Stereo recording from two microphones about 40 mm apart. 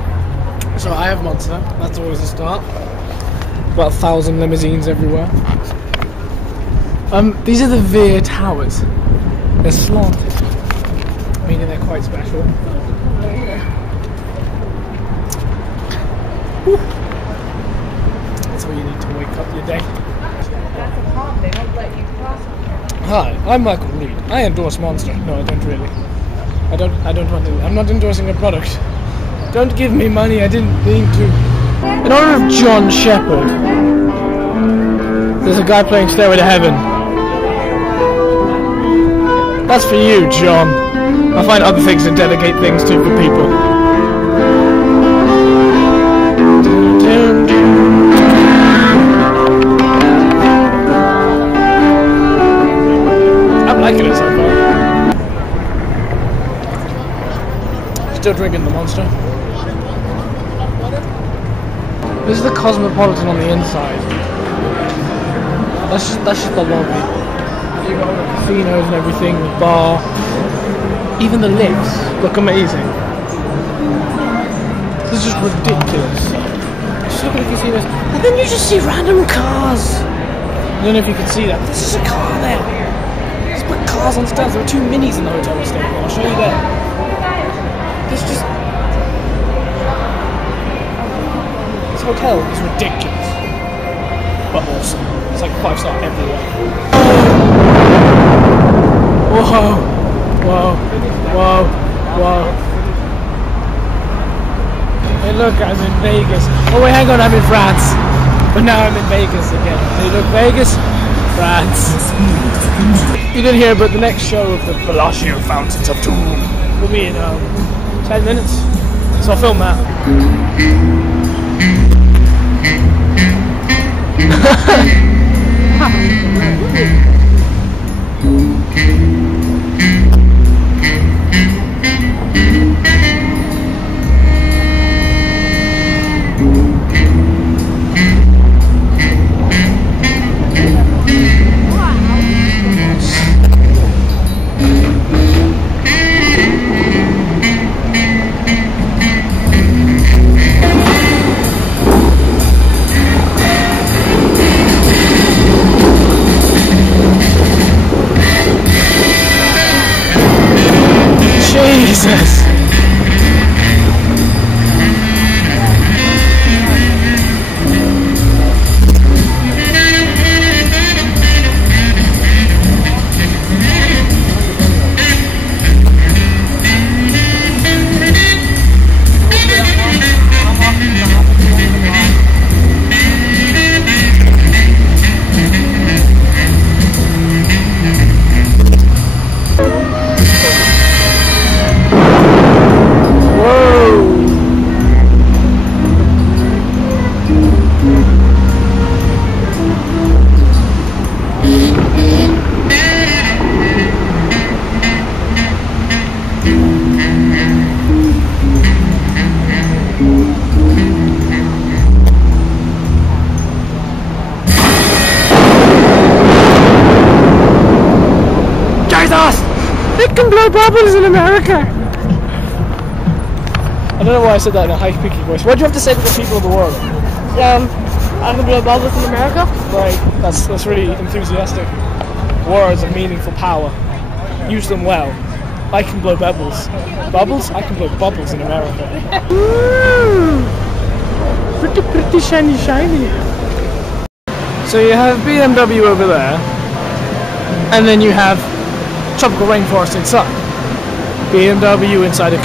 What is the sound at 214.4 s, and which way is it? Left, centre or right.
Music, right.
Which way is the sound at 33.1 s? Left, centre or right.
Left.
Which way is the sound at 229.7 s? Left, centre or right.
Centre.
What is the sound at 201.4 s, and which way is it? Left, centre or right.
Music, right.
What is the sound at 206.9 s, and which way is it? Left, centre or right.
Music, right.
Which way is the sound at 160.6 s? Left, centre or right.
Right.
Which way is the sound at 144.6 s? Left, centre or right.
Right.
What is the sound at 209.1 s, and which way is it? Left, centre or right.
Music, right.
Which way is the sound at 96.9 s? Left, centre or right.
Centre.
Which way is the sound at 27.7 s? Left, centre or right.
Centre.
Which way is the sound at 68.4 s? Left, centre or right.
Left.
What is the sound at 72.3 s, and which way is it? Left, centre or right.
Speech, left.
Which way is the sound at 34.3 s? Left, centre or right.
Centre.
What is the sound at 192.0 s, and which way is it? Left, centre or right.
Music, centre.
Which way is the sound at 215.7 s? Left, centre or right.
Right.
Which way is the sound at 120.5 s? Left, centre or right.
Right.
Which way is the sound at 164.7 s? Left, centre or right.
Right.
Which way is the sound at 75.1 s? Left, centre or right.
Centre.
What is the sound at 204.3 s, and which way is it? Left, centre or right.
Music, right.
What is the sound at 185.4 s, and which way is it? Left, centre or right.
Music, right.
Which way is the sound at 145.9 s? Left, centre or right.
Right.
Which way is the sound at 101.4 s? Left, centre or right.
Centre.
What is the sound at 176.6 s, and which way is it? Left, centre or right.
Music, right.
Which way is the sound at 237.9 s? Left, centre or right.
Centre.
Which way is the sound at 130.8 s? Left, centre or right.
Right.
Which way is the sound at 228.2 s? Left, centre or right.
Right.